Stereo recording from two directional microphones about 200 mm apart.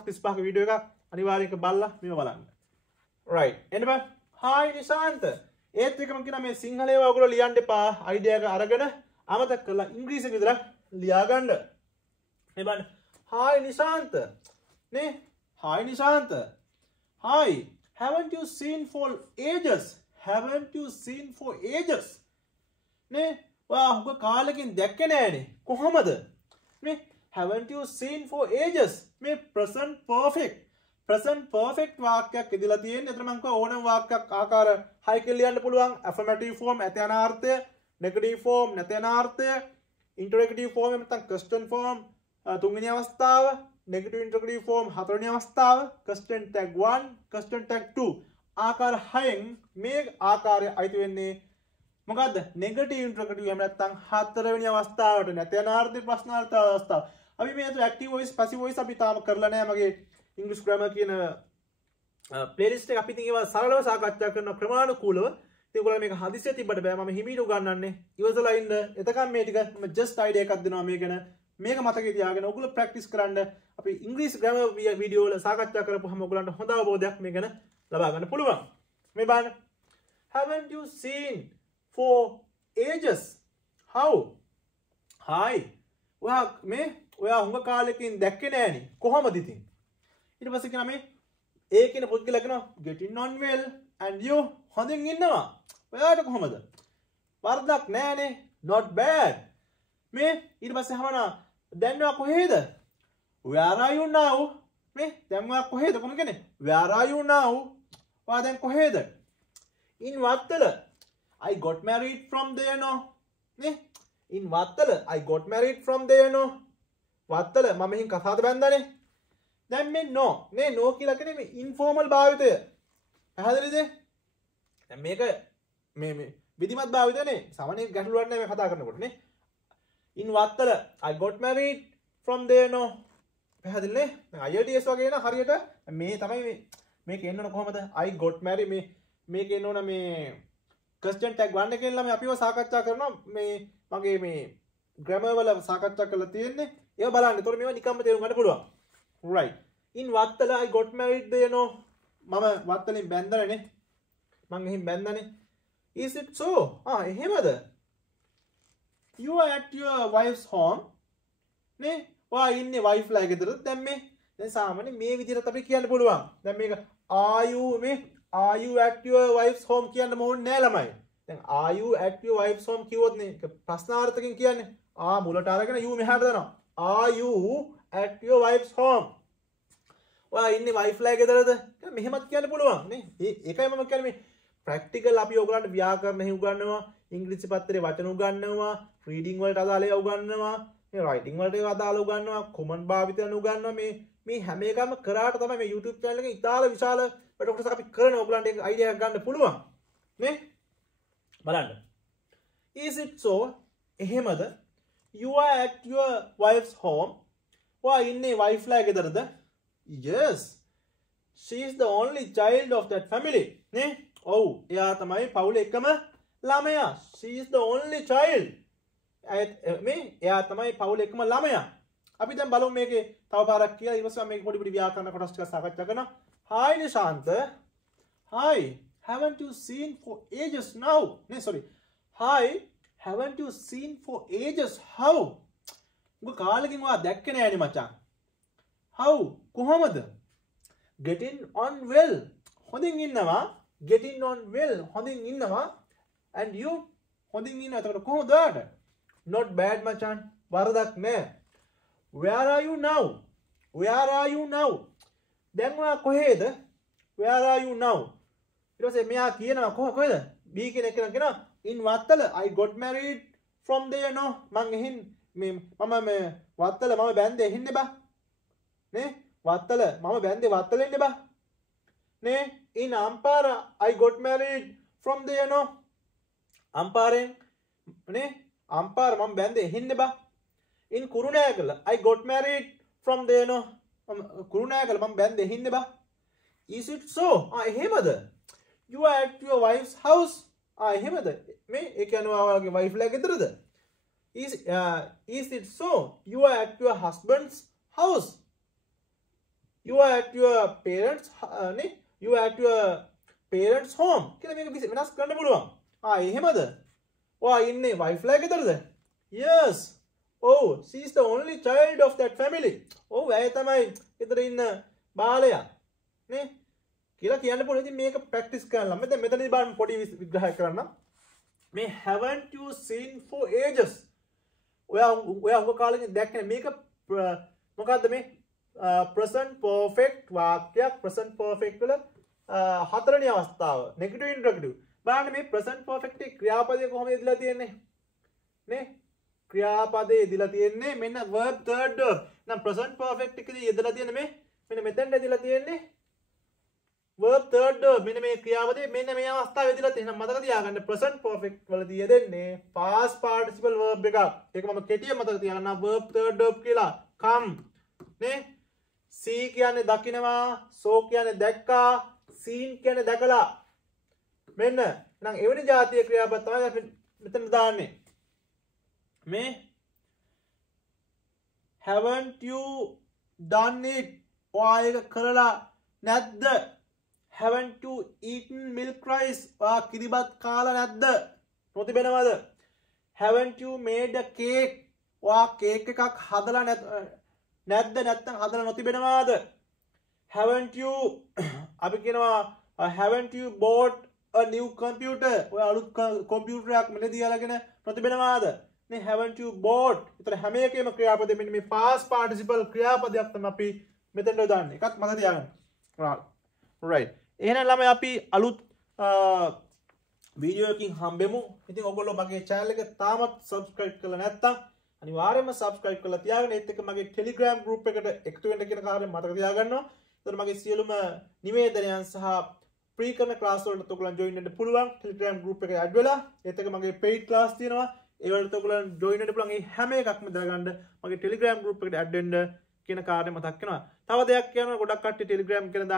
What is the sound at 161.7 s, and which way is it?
A man's voice, 20° left (ahead or behind).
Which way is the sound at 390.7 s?
15° left (ahead or behind).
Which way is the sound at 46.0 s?
15° left (ahead or behind).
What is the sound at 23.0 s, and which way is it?
A man's voice, 20° left (ahead or behind).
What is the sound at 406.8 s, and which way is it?
A man's voice, centre (ahead or behind).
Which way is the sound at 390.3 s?
15° left (ahead or behind).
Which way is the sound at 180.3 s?
15° left (ahead or behind).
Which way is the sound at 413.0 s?
20° left (ahead or behind).